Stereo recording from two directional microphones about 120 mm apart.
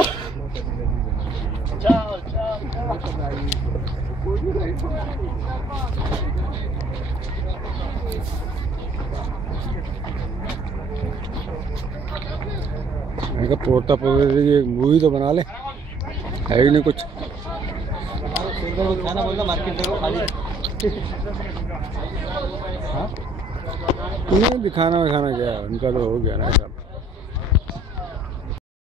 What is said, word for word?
Ciao, ciao, ciao. मैंने कहा पोटा ये मूवी तो बना ले, है ही नहीं कुछ। खाना बोलना मार्केट देखो खाली। हाँ दिखाना दिखाना क्या है उनका, तो हो गया ना सब।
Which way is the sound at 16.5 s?
45° right (ahead or behind).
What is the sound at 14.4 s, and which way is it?
Speech, 40° right (ahead or behind).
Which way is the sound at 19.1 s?
20° right (ahead or behind).